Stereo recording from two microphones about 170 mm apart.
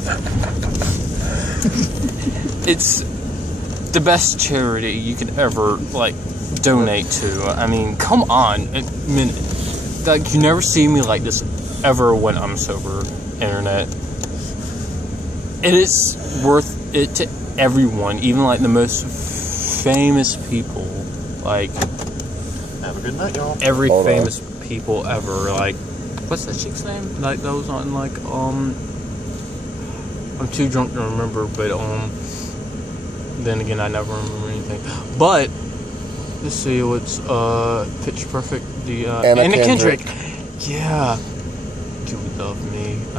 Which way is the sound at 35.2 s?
Centre (ahead or behind).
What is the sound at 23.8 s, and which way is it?
Speech, 50° right (ahead or behind).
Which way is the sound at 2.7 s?
15° right (ahead or behind).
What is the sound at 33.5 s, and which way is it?
Speech, centre (ahead or behind).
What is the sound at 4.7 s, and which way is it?
Speech, 55° right (ahead or behind).